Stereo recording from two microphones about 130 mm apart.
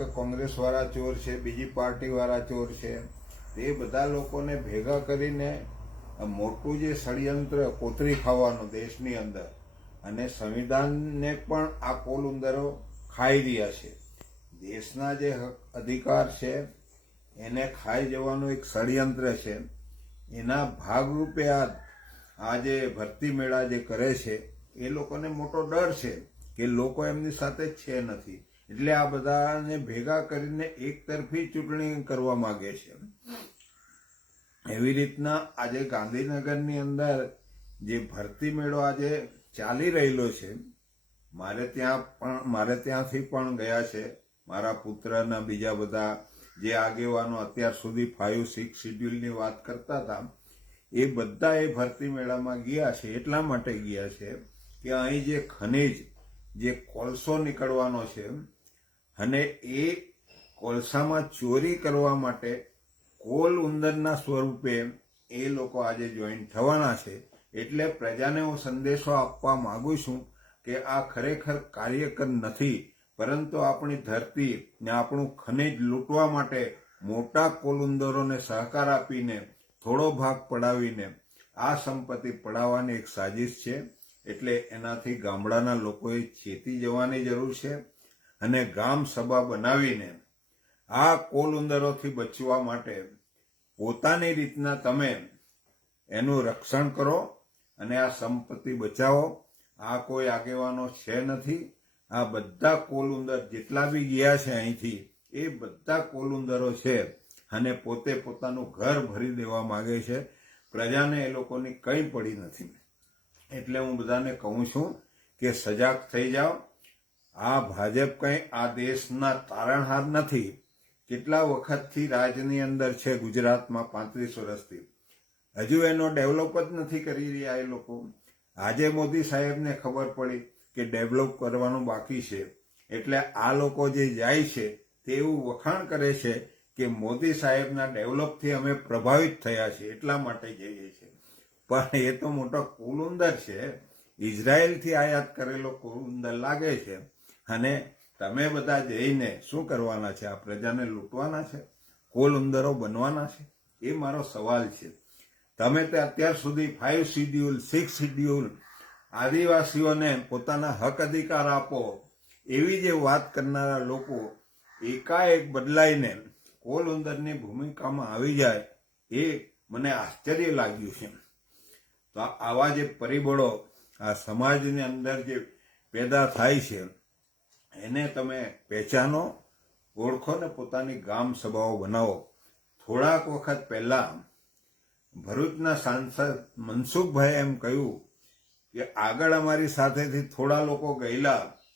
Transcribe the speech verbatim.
કોંગ્રેસ વાળા ચોર છે, બીજી પાર્ટી વાળા ચોર છે, એ બધા લોકોને ભેગા કરીને મોટું જે ષડયંત્ર કોતરી ખાવાનું દેશની અંદર અને સંવિધાનને પણ આ કોલુંદરો ખાઈ રહ્યા છે. દેશના જે અધિકાર છે એને ખાઈ જવાનું એક ષડયંત્ર છે. એના ભાગરૂપે આ આ જે ભરતી મેળા જે કરે છે એ લોકોને મોટો ડર છે કે લોકો એમની સાથે છે નથી, એટલે આ બધાને ભેગા કરીને એક તરફી ચૂંટણી કરવા માંગે છે. એવી રીતના આજે ગાંધીનગરની અંદર જે ભરતી મેળો આજે ચાલી રહેલો છે, મારે ત્યાં પણ મારે ત્યાંથી પણ ગયા છે મારા પુત્રના બીજા બધા જે આગેવાનો અત્યાર સુધી ફાઈવ સિક્સ શિડ્યુલની વાત કરતા હતા, એ બધા એ ભરતી મેળામાં ગયા છે. એટલા માટે ગયા છે કે અહીં જે ખનિજ જે કોલસો નીકળવાનો છે અને એ કોલસામાં ચોરી કરવા માટે કોલ ઉંદરના સ્વરૂપે એ લોકો આજે જોઈન થવાના છે. એટલે પ્રજાને હું સંદેશો આપવા માંગુ છું કે આ ખરેખર કાર્યકર નથી, પરંતુ આપણી ધરતી ને આપણું ખનિજ લૂંટવા માટે મોટા કોલુંદરોને સહકાર આપીને થોડો ભાગ પડાવીને આ સંપત્તિ પડાવવાની એક સાજિશ છે. એટલે એનાથી ગામડાના લોકોએ ચેતી જવાની જરૂર છે અને ગામ સભા બનાવીને આ કોલુંદરોથી બચવા માટે પોતાની રીતના તમે એનું રક્ષણ કરો અને આ સંપત્તિ બચાવો. આ કોઈ આગેવાનો છે નથી, આ બધા કોલુંદર જેટલા બી ગયા છે અહીંથી એ બધા કોલુંદરો છે અને પોતે પોતાનું ઘર ભરી દેવા માંગે છે. પ્રજાને એ લોકોની કંઈ પડી નથી. એટલે હું બધાને કહું છું કે સજાગ થઈ જાઓ. આ ભાજપ કંઈ આ દેશના તારણહાર નથી. કેટલા વખતથી રાજની અંદર છે ગુજરાતમાં, પાંત્રીસ વર્ષથી, હજુ એનો ડેવલપ જ નથી કરી રહ્યા એ લોકો. આજે મોદી સાહેબને ખબર પડી કે ડેવલપ કરવાનું બાકી છે, એટલે આ લોકો જે જાય છે તે એવું વખાણ કરે છે કે મોદી સાહેબના ડેવલપથી અમે પ્રભાવિત થયા છીએ એટલા માટે જઈએ છીએ. પણ એ તો મોટો કોલુંદર છે, ઇઝરાયલથી આયાત કરેલો કોલુંદર લાગે છે. અને તમે બધા જઈને શું કરવાના છે? આ પ્રજાને લૂંટવાના છે? કોલુંદરો બનવાના છે? એ મારો સવાલ છે. તમે તે અત્યાર સુધી ફાઈવ શિડ્યુલ સિક્સ શિડ્યુલ આદિવાસીઓને પોતાના હક અધિકાર આપો એવી જે વાત કરનારા લોકો એકાએક બદલાઈને કોલુંદરની ભૂમિકામાં આવી જાય એ મને આશ્ચર્ય લાગ્યું છે. તો આવા જે પરિબળો આ સમાજની અંદર જે પેદા થાય છે એને તમે પહેચાનો, ઓળખો ને પોતાની ગામ સભાઓ બનાવો. થોડાક વખત પહેલા ભરૂચના સાંસદ મનસુખભાઈ એમ કહ્યું કે આગળ અમારી સાથેથી થોડા લોકો ગયેલા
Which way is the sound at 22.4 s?
5° left (ahead or behind).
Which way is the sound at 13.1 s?
15° left (ahead or behind).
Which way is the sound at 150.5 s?
10° left (ahead or behind).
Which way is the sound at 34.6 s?
15° left (ahead or behind).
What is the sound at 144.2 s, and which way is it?
Speech, 20° left (ahead or behind).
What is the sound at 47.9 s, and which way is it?
Speech, 15° left (ahead or behind).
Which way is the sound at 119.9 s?
15° left (ahead or behind).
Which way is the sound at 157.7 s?
25° left (ahead or behind).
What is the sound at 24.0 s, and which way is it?
Speech, 15° left (ahead or behind).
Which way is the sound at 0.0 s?
10° left (ahead or behind).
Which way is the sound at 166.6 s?
10° left (ahead or behind).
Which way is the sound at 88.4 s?
25° left (ahead or behind).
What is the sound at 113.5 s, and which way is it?
Speech, 10° left (ahead or behind).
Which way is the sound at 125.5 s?
20° left (ahead or behind).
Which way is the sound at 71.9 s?
15° left (ahead or behind).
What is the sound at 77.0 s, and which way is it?
Speech, 15° left (ahead or behind).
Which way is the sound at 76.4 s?
35° left (ahead or behind).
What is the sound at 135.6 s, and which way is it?
A man's voice, 10° left (ahead or behind).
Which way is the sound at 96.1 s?
15° left (ahead or behind).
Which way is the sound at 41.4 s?
5° left (ahead or behind).